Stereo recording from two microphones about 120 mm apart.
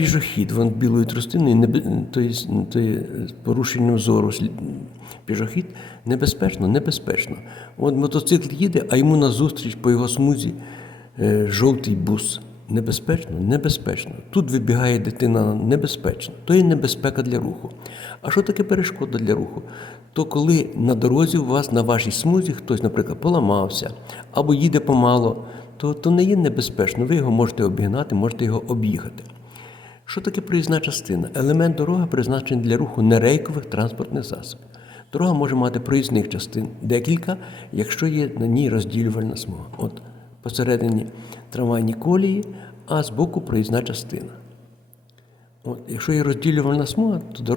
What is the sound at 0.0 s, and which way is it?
A man's voice, 45° left (ahead or behind).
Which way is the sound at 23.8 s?
40° left (ahead or behind).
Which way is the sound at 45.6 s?
45° left (ahead or behind).